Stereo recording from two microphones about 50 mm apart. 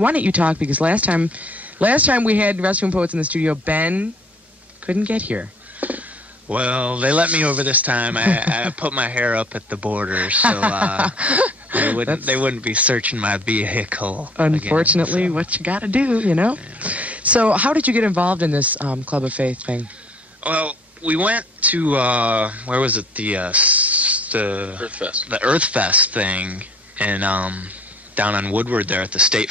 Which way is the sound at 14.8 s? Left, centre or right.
Right.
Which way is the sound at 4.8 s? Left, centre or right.
Right.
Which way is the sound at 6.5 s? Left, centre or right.
Right.